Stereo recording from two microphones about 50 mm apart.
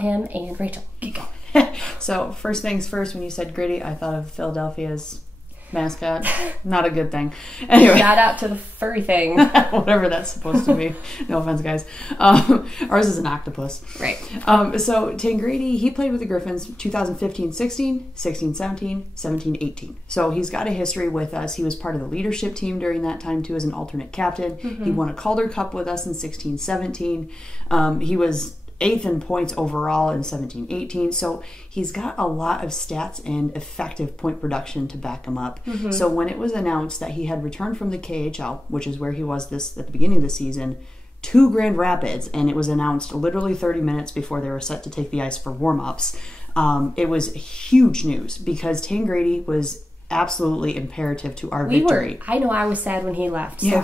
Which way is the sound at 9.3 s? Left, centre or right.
Centre.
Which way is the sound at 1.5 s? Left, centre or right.
Centre.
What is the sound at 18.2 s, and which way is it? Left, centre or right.
Speech, centre.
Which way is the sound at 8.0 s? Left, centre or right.
Right.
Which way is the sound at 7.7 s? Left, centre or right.
Left.